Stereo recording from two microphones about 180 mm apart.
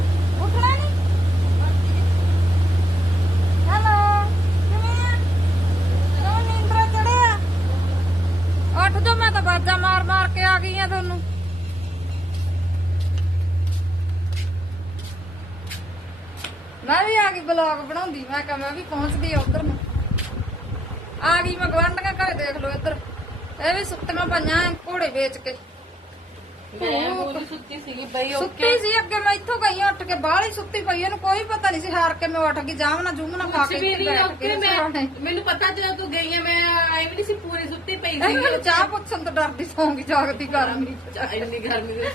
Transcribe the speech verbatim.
ਉੱਠਣਾ ਨਹੀਂ। ਹੈਲੋ ਕਿਵੇਂ ਆ? ਕਿਉਂ ਨੀਂਦਰਾ ਚੜਿਆ? ਉੱਠ ਜਾ, ਮੈਂ ਤਾਂ ਬਾਜਾਂ ਮਾਰ ਮਾਰ ਕੇ ਆ ਗਈ ਆ ਤੁਹਾਨੂੰ। ਮੈਂ ਵੀ ਆ ਗਈ ਬਲੌਗ ਬਣਾਉਂਦੀ, ਮੈਂ ਕਿਹਾ ਮੈਂ ਵੀ ਪਹੁੰਚਦੀ ਆ ਉਧਰ ਨੂੰ। ਆ ਗਈ ਮੈਂ ਗਵਾਂਢੀਆਂ ਘਰੇ, ਦੇਖ ਲਓ ਇੱਧਰ ਇਹ ਵੀ ਸੁੱਤੀਆਂ ਪਈਆਂ ਘੋੜੇ ਵੇਚ ਕੇ। ਮੈਂ ਸੁੱਤੀ ਸੀਗੀ ਬਈ, ਸੁੱਤੀ ਸੀ ਅੱਗੇ ਮੈਂ ਇੱਥੋਂ ਗਈ ਉੱਠ ਕੇ, ਬਾਹਲੀ ਸੁੱਤੀ ਪਈ, ਇਹਨੂੰ ਕੋਈ ਪਤਾ ਨਹੀਂ ਸੀ। ਹਾਰ ਕੇ ਮੈਂ ਉੱਠ ਗਈ, ਜਾਮਣਾ ਜੂਮਣਾ ਖਾ ਕੇ ਮੈਨੂੰ ਪਤਾ ਜਦੋਂ ਤੂੰ ਗਈ ਆ, ਮੈਂ ਆਈ ਵੀ ਨਹੀਂ ਸੀ, ਪੂਰੀ ਸੁੱਤੀ ਪਈ ਸੀ। ਚਾਹ ਪੁੱਛਣ ਤੋਂ ਡਰਦੀ, ਸੌਂਗੀ ਜਾਗਦੀ ਗਰਮੀ ਇੰਨੀ ਗਰਮੀ।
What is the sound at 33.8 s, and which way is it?
A woman's voice, 55° left (ahead or behind).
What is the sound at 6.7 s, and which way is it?
Vehicle, 10° right (ahead or behind).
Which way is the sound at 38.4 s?
5° left (ahead or behind).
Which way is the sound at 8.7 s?
5° right (ahead or behind).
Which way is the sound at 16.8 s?
10° left (ahead or behind).